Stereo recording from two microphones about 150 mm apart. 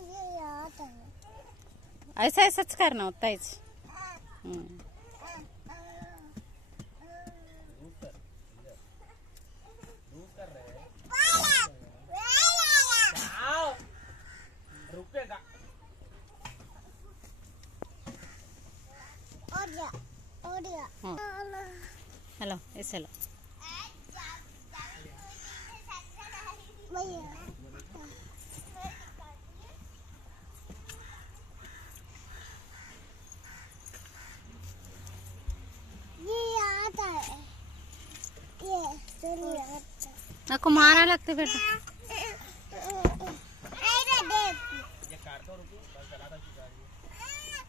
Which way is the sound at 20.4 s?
30° right (ahead or behind).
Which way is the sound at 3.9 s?
25° right (ahead or behind).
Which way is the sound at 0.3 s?
20° right (ahead or behind).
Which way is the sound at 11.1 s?
20° right (ahead or behind).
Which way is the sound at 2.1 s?
20° right (ahead or behind).